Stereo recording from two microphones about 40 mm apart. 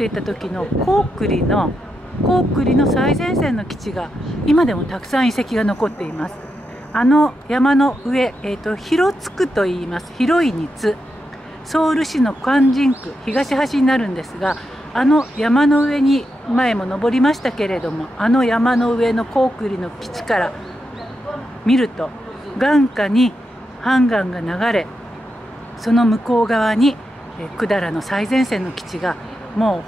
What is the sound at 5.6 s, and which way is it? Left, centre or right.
Speech, centre.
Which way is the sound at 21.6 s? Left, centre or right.
Centre.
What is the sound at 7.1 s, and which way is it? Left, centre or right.
Speech, centre.